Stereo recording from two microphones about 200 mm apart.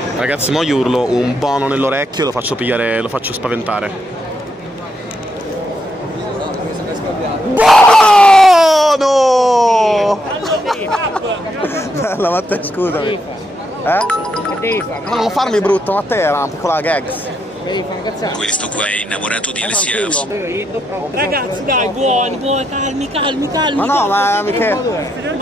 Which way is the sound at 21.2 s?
50° right (ahead or behind).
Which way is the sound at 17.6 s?
20° left (ahead or behind).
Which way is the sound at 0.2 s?
5° right (ahead or behind).